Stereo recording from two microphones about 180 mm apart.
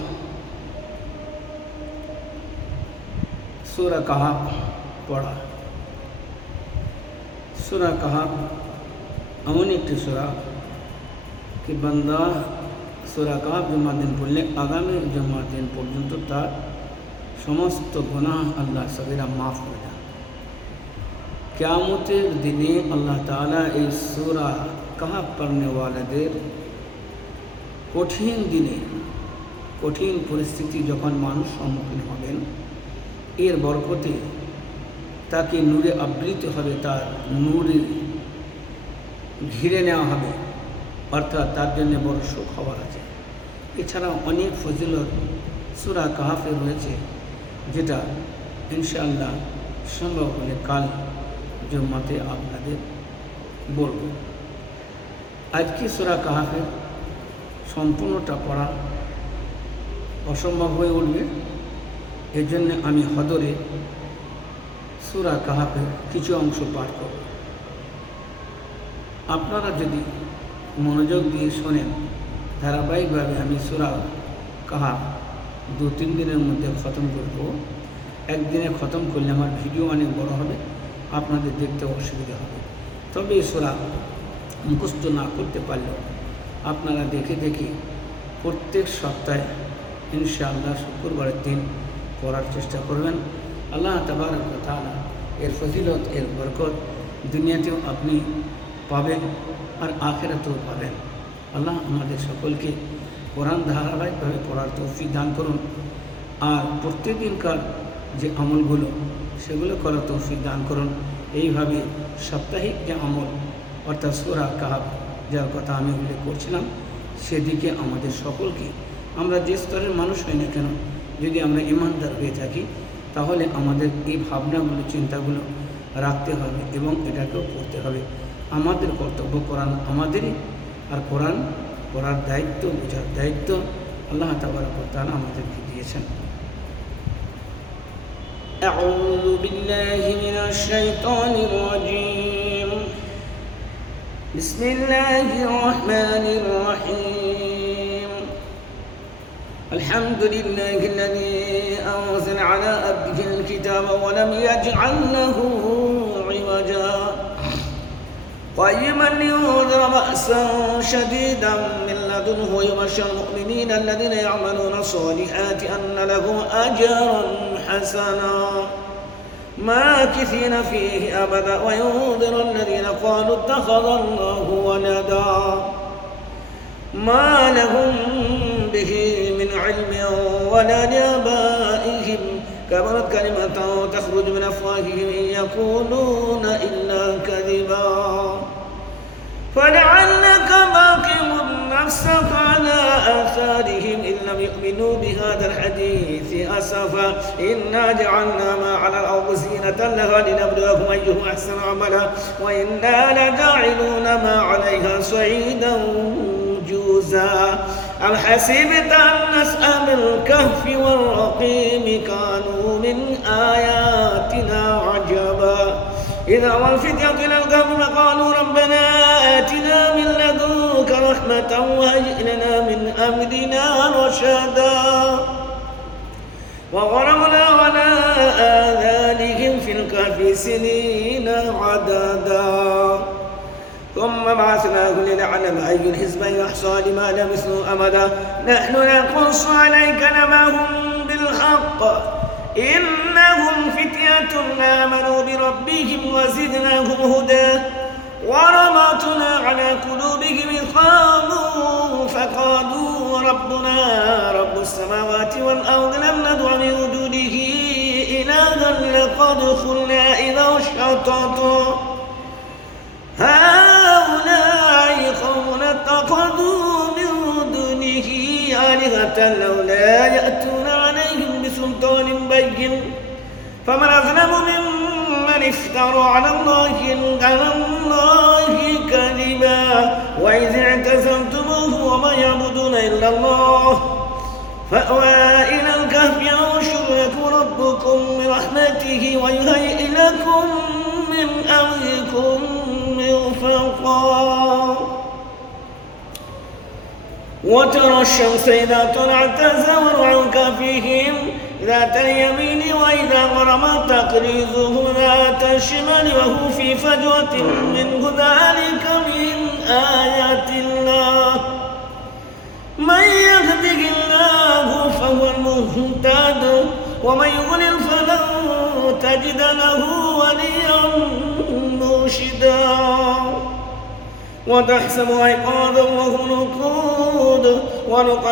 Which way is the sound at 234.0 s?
15° left (ahead or behind).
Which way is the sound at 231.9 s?
15° left (ahead or behind).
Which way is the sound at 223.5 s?
15° left (ahead or behind).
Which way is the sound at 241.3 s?
20° left (ahead or behind).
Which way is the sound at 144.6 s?
15° left (ahead or behind).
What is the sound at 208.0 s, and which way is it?
A man's voice, 20° left (ahead or behind).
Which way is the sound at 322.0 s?
20° left (ahead or behind).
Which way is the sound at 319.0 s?
20° left (ahead or behind).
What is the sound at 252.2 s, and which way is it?
A man's voice, 20° left (ahead or behind).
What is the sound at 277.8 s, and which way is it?
Chant, 20° left (ahead or behind).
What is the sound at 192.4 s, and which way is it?
Music, 20° left (ahead or behind).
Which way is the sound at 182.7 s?
15° left (ahead or behind).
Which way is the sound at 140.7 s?
15° left (ahead or behind).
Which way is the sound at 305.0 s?
20° left (ahead or behind).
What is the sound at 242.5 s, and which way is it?
A man's voice, 20° left (ahead or behind).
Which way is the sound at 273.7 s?
15° left (ahead or behind).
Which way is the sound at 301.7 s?
20° left (ahead or behind).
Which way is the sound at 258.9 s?
20° left (ahead or behind).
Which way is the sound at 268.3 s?
20° left (ahead or behind).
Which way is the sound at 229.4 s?
20° left (ahead or behind).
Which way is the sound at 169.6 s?
15° left (ahead or behind).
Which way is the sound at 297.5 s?
20° left (ahead or behind).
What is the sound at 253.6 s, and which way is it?
A man's voice, 25° left (ahead or behind).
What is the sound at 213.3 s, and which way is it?
Music, 20° left (ahead or behind).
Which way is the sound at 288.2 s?
25° left (ahead or behind).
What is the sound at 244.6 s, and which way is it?
A man's voice, 20° left (ahead or behind).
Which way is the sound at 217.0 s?
20° left (ahead or behind).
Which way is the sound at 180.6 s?
15° left (ahead or behind).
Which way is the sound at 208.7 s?
20° left (ahead or behind).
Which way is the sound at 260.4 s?
20° left (ahead or behind).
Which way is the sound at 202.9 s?
20° left (ahead or behind).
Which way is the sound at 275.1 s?
20° left (ahead or behind).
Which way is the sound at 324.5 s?
20° left (ahead or behind).